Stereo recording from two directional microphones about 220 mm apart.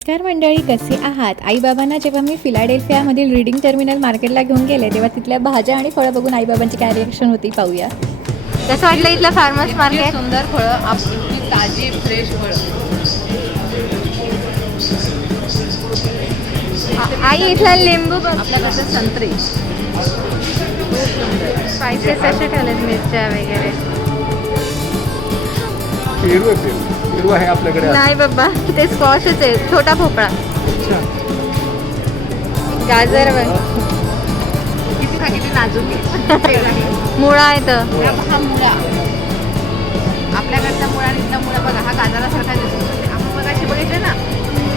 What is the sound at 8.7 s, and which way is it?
A woman's voice, centre (ahead or behind).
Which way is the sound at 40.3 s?
Centre (ahead or behind).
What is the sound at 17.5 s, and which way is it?
A woman's voice, centre (ahead or behind).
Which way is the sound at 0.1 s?
25° right (ahead or behind).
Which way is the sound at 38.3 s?
30° right (ahead or behind).